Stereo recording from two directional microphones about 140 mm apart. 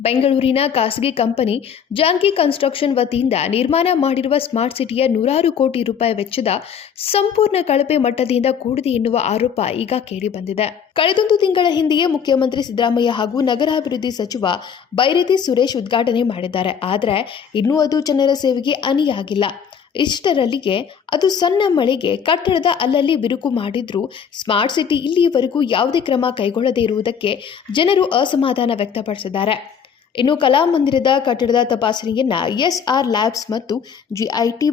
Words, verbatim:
ಬೆಂಗಳೂರಿನ ಖಾಸಗಿ company Janki construction ವತಿಯಿಂದ ನಿರ್ಮಾಣ ಮಾಡಿರುವ ಸ್ಮಾರ್ಟ್ ಸಿಟಿಯ ನೂರಾರು ಕೋಟಿ ರೂಪಾಯಿ ವೆಚ್ಚದ ಸಂಪೂರ್ಣ ಕಳಪೆ ಮಟ್ಟದಿಂದ ಕೂಡಿದೆ ಎನ್ನುವ ಆರೋಪ ಈಗ ಕೇಳಿಬಂದಿದೆ. ಕಳೆದೊಂದು ತಿಂಗಳ ಹಿಂದೆಯೇ ಮುಖ್ಯಮಂತ್ರಿ ಸಿದ್ದರಾಮಯ್ಯ ಹಾಗೂ ನಗರಾಭಿವೃದ್ಧಿ ಸಚಿವ ಬೈರತಿ ಸುರೇಶ್ ಉದ್ಘಾಟನೆ ಮಾಡಿದ್ದಾರೆ. ಆದರೆ ಇನ್ನೂ ಅದು ಜನರ ಸೇವೆಗೆ ಅಣಿಯಾಗಿಲ್ಲ. ಇಷ್ಟರಲ್ಲಿಗೆ ಅದು ಸಣ್ಣ ಮಳೆಗೆ ಕಟ್ಟಡದ ಅಲ್ಲಲ್ಲಿ ಬಿರುಕು ಮಾಡಿದ್ರೂ ಸ್ಮಾರ್ಟ್ ಸಿಟಿ ಇಲ್ಲಿಯವರೆಗೂ ಯಾವುದೇ ಕ್ರಮ ಕೈಗೊಳ್ಳದೇ ಇರುವುದಕ್ಕೆ ಜನರು ಅಸಮಾಧಾನ ವ್ಯಕ್ತಪಡಿಸಿದ್ದಾರೆ. ಇನ್ನು ಕಲಾಮಂದಿರದ ಕಟ್ಟಡದ ತಪಾಸಣೆಯನ್ನ ಎಸ್ ಆರ್ ಲ್ಯಾಬ್ಸ್ ಮತ್ತು ಜಿಐಟಿ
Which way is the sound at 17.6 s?
25° left (ahead or behind).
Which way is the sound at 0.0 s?
45° left (ahead or behind).